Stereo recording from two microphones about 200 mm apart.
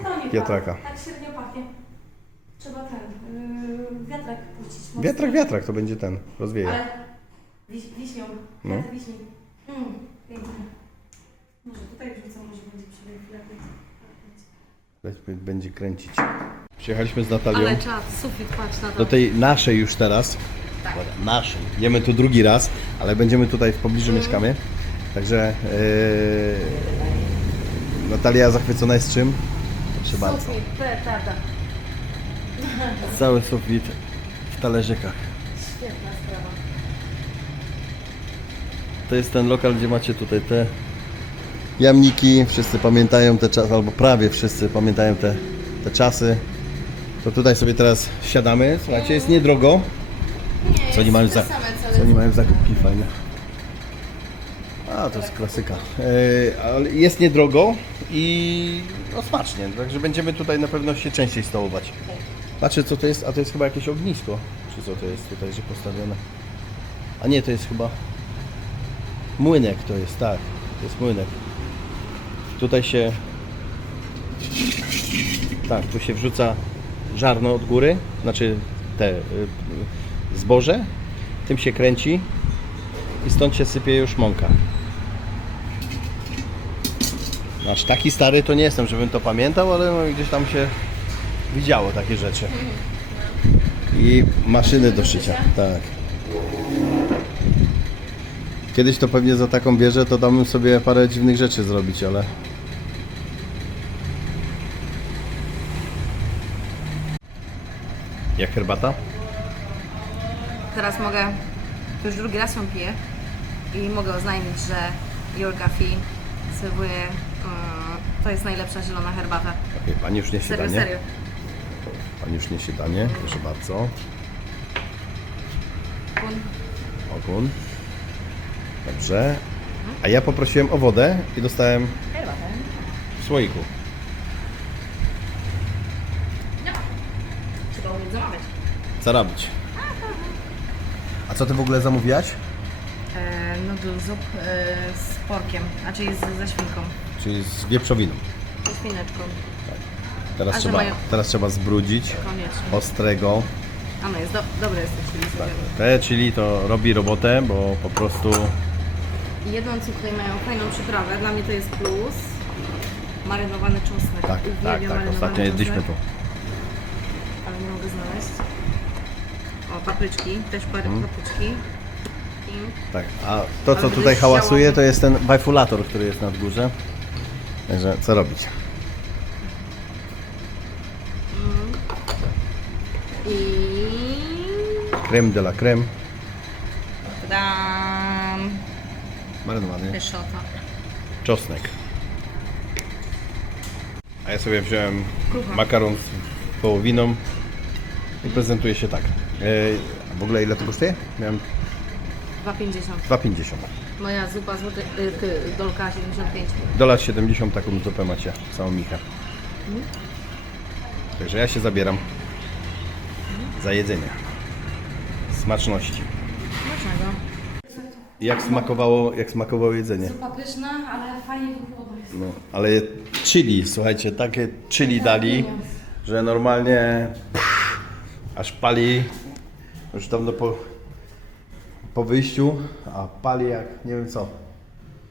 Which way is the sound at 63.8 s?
10° left (ahead or behind).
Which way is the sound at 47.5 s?
35° left (ahead or behind).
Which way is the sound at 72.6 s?
5° left (ahead or behind).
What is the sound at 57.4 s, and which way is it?
Mantra, 40° left (ahead or behind).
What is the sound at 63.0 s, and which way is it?
Speech, 25° left (ahead or behind).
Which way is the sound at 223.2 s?
30° left (ahead or behind).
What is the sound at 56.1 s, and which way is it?
Mantra, 35° left (ahead or behind).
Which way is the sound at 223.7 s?
55° left (ahead or behind).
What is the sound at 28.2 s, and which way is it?
Speech, 15° left (ahead or behind).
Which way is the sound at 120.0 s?
10° left (ahead or behind).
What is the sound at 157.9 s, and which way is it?
Speech, 20° left (ahead or behind).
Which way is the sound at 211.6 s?
5° left (ahead or behind).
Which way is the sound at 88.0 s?
45° left (ahead or behind).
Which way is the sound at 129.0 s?
15° left (ahead or behind).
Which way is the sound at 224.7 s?
10° left (ahead or behind).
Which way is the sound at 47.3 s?
20° left (ahead or behind).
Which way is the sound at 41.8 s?
20° left (ahead or behind).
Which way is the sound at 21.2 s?
35° left (ahead or behind).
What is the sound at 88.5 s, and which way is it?
Speech, 20° left (ahead or behind).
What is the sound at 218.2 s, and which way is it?
Speech, 10° left (ahead or behind).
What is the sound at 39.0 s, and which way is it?
Speech, 10° left (ahead or behind).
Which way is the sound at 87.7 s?
55° left (ahead or behind).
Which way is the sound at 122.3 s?
20° left (ahead or behind).